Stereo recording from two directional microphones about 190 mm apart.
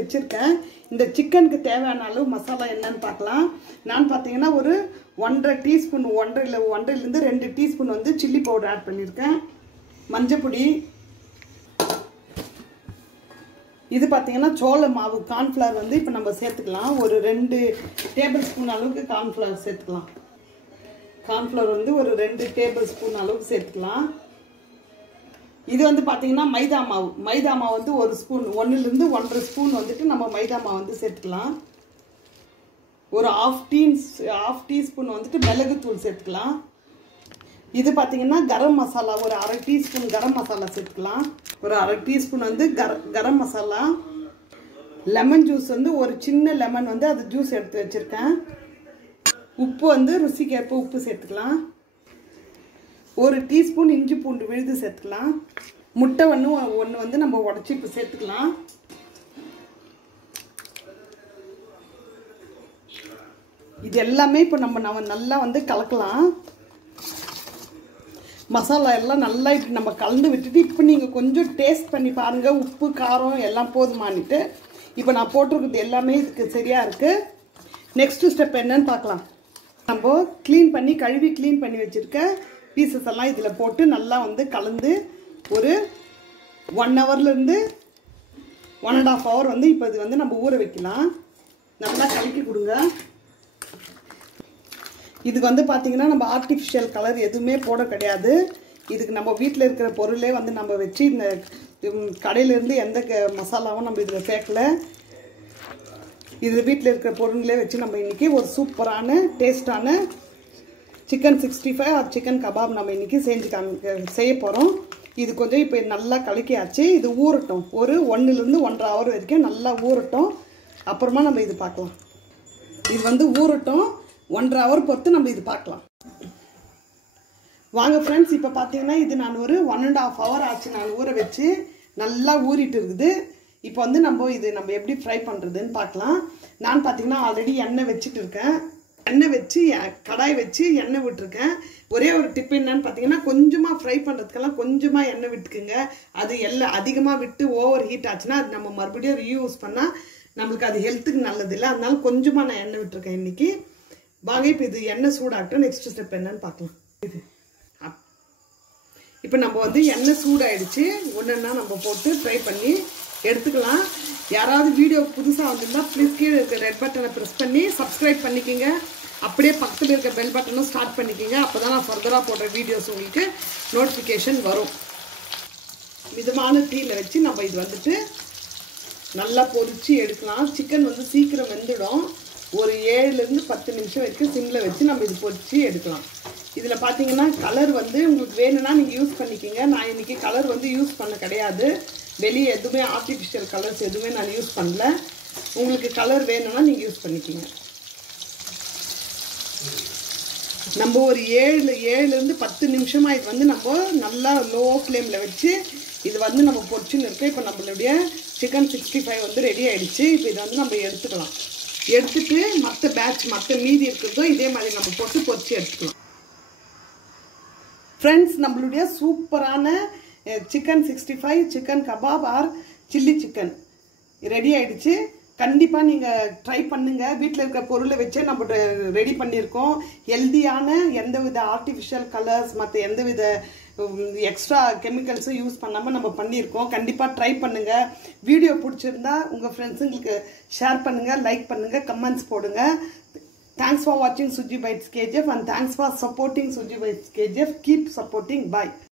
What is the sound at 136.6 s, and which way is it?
Speech, 35° right (ahead or behind).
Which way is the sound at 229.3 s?
35° right (ahead or behind).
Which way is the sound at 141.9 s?
55° right (ahead or behind).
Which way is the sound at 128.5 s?
40° right (ahead or behind).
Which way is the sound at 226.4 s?
35° right (ahead or behind).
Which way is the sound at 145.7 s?
55° right (ahead or behind).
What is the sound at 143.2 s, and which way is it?
Speech, 45° right (ahead or behind).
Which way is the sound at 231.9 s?
35° right (ahead or behind).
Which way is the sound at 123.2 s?
30° right (ahead or behind).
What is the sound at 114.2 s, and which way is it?
A woman's voice, 30° right (ahead or behind).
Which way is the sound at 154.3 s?
45° right (ahead or behind).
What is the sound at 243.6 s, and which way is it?
Speech, 35° right (ahead or behind).